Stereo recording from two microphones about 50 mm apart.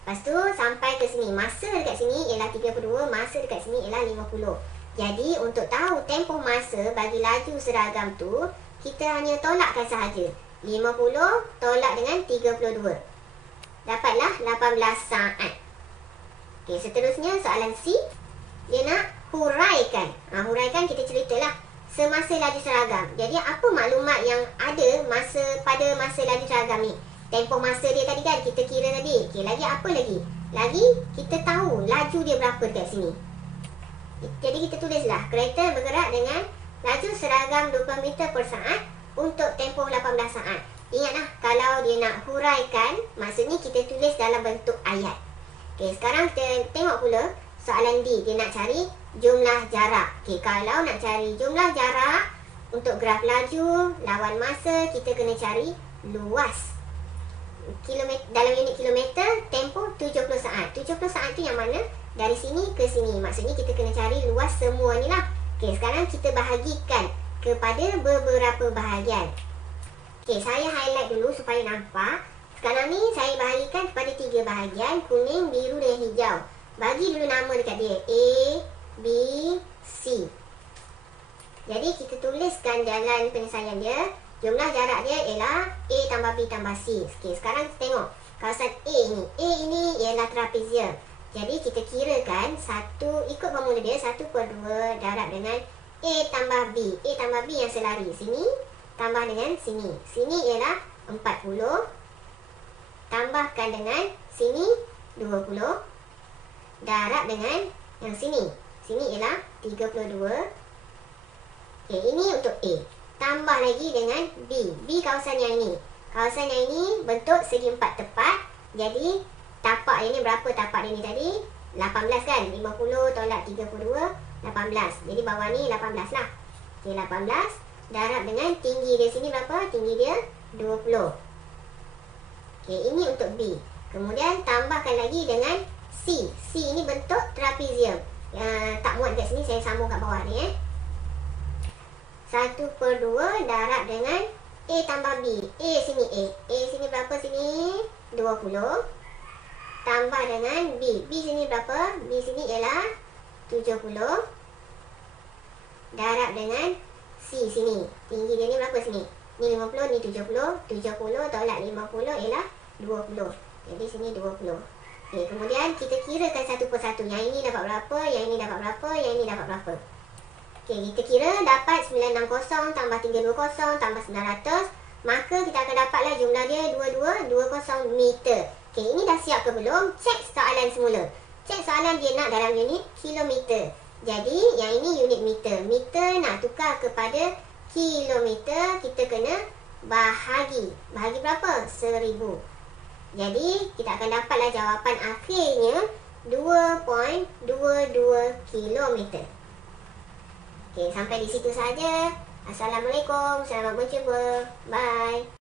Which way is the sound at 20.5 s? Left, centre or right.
Centre.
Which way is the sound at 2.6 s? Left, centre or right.
Centre.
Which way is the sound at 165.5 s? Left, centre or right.
Centre.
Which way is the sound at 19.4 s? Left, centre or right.
Centre.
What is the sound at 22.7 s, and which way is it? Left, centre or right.
A woman's voice, centre.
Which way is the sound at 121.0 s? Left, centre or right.
Left.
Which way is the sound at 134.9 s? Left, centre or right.
Centre.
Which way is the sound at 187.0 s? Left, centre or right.
Centre.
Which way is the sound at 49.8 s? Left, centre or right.
Centre.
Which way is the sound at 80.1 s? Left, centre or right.
Centre.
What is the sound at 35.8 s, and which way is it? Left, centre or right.
A child's voice, centre.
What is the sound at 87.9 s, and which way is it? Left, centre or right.
A child's voice, centre.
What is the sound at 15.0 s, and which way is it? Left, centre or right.
A woman's voice, centre.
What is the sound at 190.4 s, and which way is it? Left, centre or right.
A child's voice, centre.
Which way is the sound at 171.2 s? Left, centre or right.
Centre.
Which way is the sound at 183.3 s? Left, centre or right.
Centre.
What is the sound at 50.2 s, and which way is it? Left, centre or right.
A woman's voice, centre.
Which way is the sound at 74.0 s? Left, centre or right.
Centre.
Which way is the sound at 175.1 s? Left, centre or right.
Centre.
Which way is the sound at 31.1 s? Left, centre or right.
Centre.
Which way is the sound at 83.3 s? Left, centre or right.
Left.